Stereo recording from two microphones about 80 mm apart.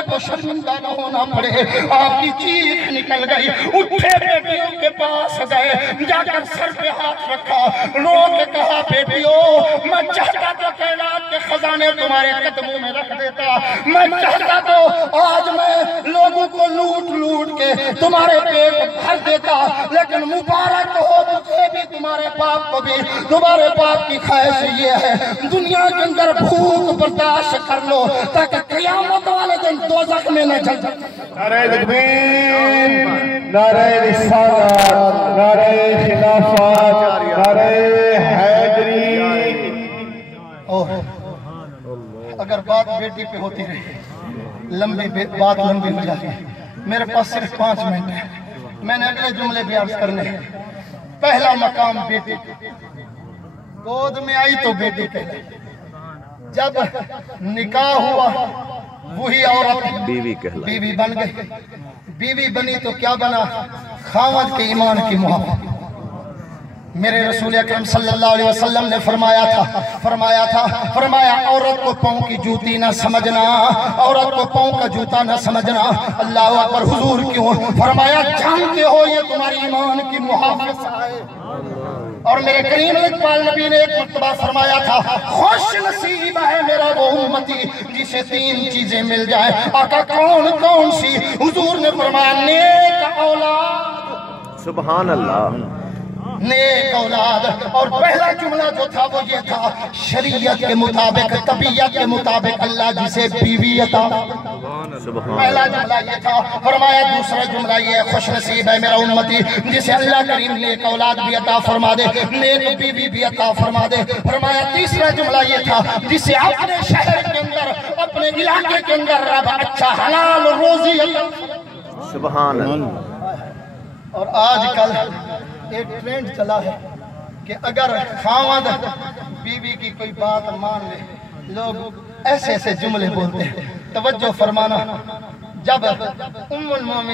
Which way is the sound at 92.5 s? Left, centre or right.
Right.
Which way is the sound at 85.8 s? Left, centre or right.
Right.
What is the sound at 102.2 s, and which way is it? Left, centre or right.
A man's voice, centre.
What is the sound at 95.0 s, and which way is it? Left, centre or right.
A man's voice, centre.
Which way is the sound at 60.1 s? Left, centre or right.
Right.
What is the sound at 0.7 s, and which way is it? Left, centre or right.
A man's voice, centre.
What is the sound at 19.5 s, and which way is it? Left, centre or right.
A man's voice, centre.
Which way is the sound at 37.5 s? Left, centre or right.
Centre.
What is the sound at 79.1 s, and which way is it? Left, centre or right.
A man's voice, right.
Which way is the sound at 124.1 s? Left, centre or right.
Centre.